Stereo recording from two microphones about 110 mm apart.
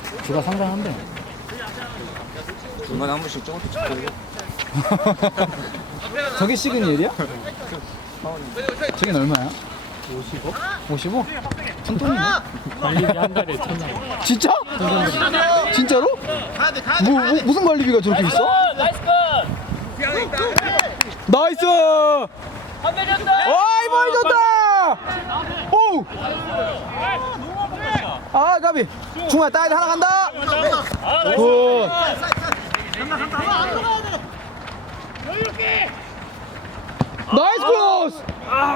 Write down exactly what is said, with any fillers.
주가 상당한데. 중간에 한 번씩 저것도 찍고. 저게 시그니엘이야? 저긴 얼마야? 오십오? 오십오? 천돈이네? 관리비 한 달에 천 원. 진짜? 진짜로? 뭐, 뭐, 무슨 관리비가 저렇게 있어? 나이스! 어이, 머리 좋다! 오! 아, 가비! 중아, 따이드 하나 간다! 굿! 나이스 크로스!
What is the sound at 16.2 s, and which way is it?
Speech, 15° left (ahead or behind).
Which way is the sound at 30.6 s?
30° left (ahead or behind).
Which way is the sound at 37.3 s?
40° right (ahead or behind).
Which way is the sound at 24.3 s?
35° right (ahead or behind).